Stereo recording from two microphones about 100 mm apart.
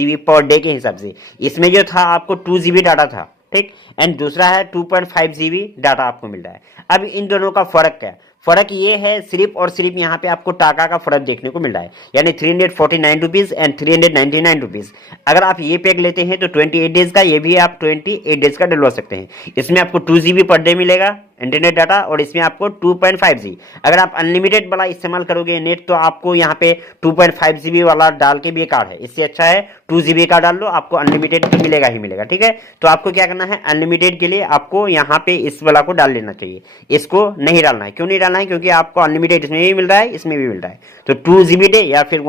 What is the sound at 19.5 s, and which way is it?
Speech, 15° left (ahead or behind).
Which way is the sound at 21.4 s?
25° left (ahead or behind).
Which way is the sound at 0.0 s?
30° left (ahead or behind).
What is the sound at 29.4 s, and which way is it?
A man's voice, 30° left (ahead or behind).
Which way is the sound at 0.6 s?
45° left (ahead or behind).